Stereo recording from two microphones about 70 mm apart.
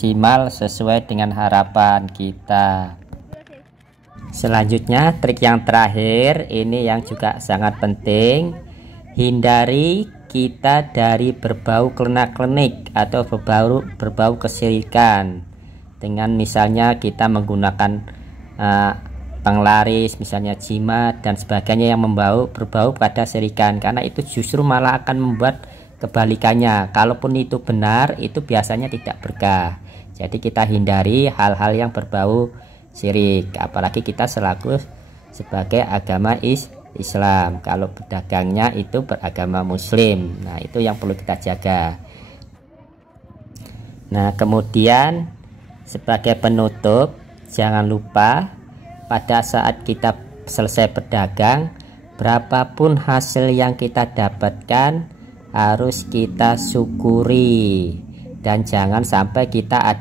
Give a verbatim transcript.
maksimal sesuai dengan harapan kita. Selanjutnya trik yang terakhir ini yang juga sangat penting, hindari kita dari berbau klenik-klenik atau berbau berbau kesyirikan dengan misalnya kita menggunakan uh, penglaris misalnya jimat dan sebagainya yang membau berbau pada syirikan, karena itu justru malah akan membuat kebalikannya. Kalaupun itu benar, itu biasanya tidak berkah. Jadi kita hindari hal-hal yang berbau syirik, apalagi kita selaku sebagai agama is Islam. Kalau pedagangnya itu beragama Muslim, nah itu yang perlu kita jaga. Nah kemudian sebagai penutup, jangan lupa pada saat kita selesai berdagang, berapapun hasil yang kita dapatkan harus kita syukuri dan jangan sampai kita ada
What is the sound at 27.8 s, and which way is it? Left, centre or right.
Speech, right.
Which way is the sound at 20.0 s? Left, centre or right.
Right.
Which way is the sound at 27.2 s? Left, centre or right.
Right.